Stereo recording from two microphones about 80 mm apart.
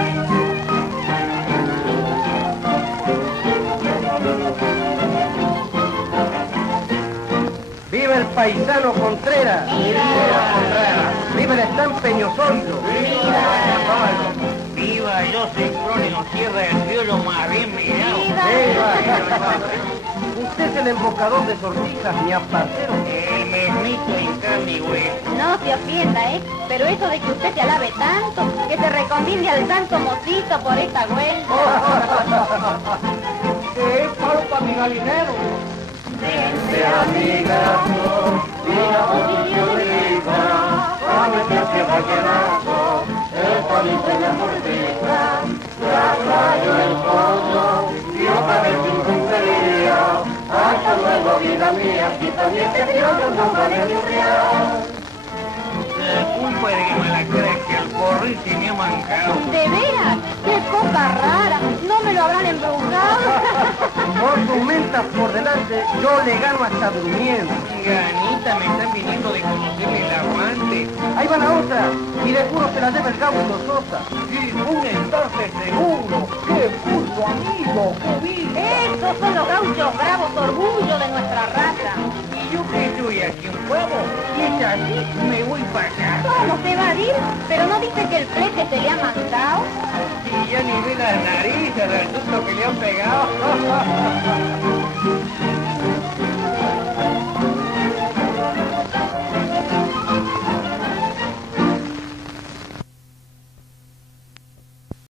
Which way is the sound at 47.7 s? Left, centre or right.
Right.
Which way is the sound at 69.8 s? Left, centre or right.
Right.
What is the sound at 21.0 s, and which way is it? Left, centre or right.
Music, right.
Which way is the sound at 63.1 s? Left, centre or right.
Right.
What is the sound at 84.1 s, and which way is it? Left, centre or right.
Music, right.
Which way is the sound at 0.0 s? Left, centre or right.
Right.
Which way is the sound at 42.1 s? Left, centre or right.
Right.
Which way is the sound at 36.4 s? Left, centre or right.
Right.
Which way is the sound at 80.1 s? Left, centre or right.
Right.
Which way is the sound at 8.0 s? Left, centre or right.
Right.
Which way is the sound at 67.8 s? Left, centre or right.
Right.